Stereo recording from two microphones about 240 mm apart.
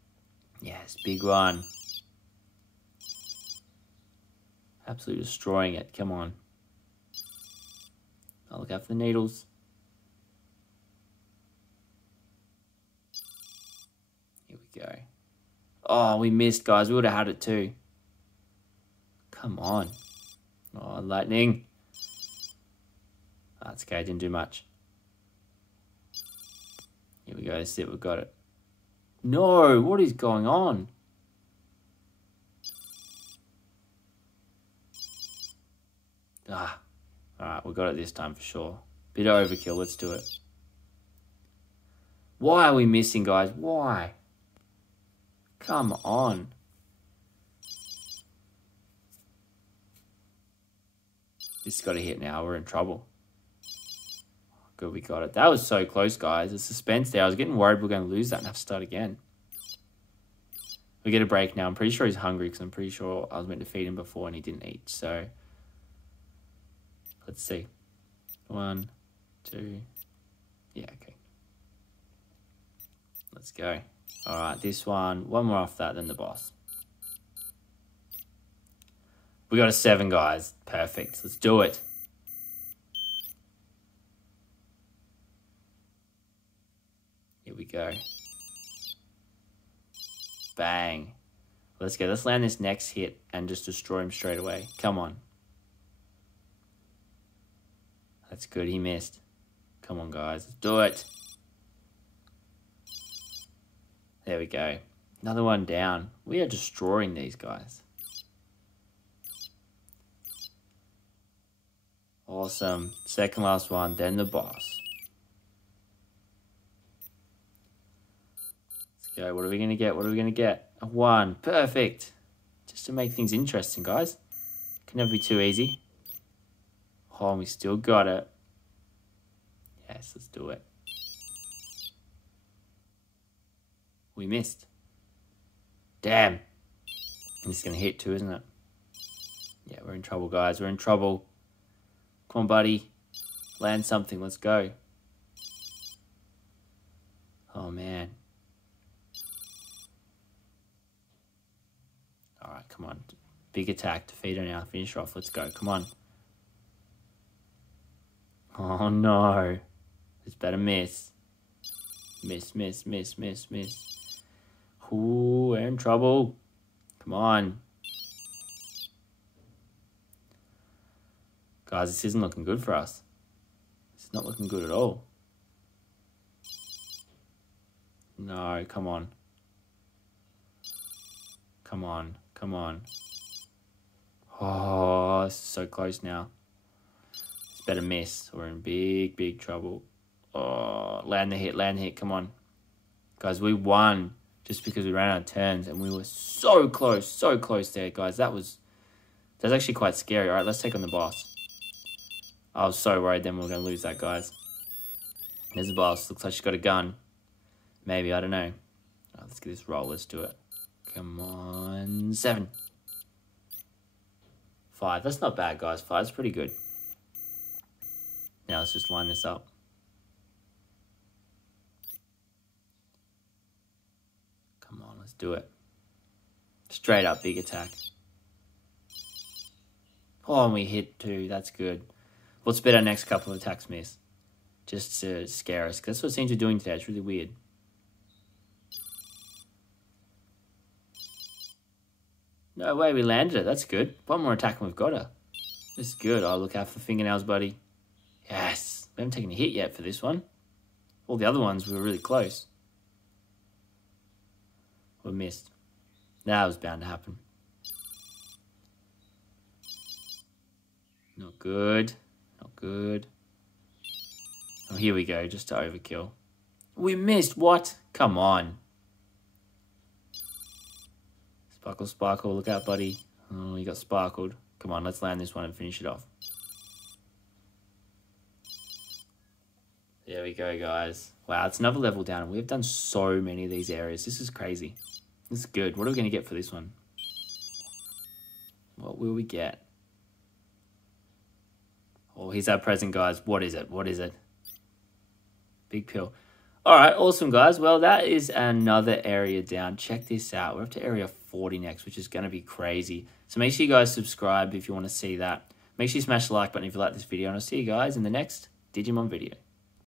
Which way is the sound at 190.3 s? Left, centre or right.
Centre.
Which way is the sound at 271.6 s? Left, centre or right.
Centre.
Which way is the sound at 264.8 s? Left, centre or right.
Centre.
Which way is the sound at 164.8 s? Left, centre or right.
Centre.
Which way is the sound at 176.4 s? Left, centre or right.
Left.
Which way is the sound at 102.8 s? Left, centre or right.
Left.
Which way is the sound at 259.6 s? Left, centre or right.
Left.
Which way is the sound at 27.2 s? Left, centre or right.
Centre.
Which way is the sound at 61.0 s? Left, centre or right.
Centre.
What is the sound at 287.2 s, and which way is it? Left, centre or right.
Ringtone, centre.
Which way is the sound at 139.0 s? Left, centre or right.
Left.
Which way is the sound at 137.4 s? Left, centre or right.
Centre.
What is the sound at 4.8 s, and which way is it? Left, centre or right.
Speech, centre.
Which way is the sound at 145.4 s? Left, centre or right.
Left.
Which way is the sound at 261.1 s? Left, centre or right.
Centre.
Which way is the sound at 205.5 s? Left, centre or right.
Centre.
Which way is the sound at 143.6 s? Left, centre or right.
Centre.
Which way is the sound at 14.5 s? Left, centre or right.
Centre.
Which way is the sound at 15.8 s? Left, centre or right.
Centre.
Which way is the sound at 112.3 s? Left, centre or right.
Centre.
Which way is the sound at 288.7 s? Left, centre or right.
Centre.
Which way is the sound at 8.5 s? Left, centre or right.
Centre.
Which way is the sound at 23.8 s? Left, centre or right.
Centre.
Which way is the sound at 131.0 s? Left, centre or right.
Left.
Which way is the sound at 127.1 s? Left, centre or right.
Centre.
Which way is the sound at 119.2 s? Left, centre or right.
Centre.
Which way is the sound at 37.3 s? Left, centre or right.
Centre.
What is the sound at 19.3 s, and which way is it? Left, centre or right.
Speech, centre.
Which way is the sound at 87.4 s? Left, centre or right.
Centre.